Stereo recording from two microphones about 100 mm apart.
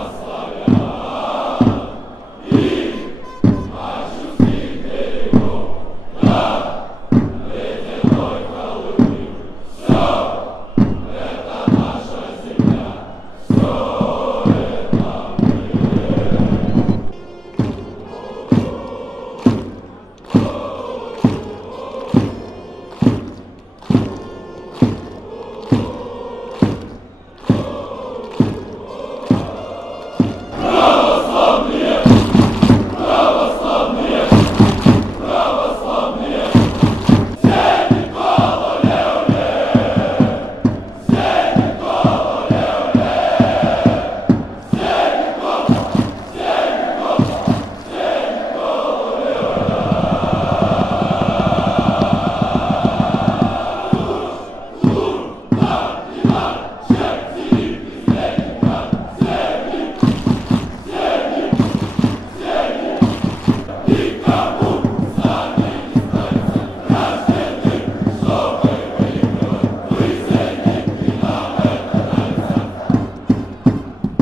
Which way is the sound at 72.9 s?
10° right (ahead or behind).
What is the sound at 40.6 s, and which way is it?
Crowd, 10° right (ahead or behind).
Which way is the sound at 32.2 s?
10° left (ahead or behind).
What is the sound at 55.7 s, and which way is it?
Crowd, 5° left (ahead or behind).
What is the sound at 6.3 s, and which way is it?
Crowd, 10° left (ahead or behind).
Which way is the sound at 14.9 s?
10° right (ahead or behind).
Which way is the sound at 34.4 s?
15° left (ahead or behind).